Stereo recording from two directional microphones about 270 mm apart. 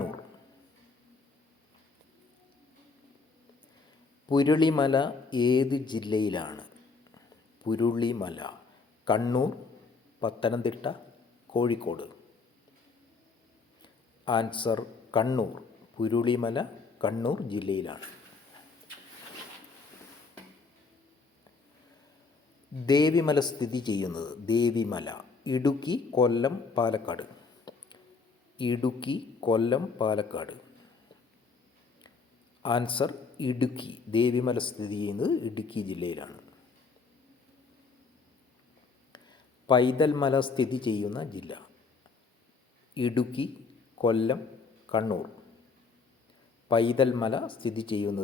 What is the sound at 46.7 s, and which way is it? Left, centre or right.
A man's voice, centre.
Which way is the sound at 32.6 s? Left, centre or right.
Centre.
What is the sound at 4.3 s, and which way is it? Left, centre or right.
A man's voice, centre.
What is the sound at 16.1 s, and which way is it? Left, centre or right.
Speech, centre.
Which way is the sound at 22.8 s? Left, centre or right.
Centre.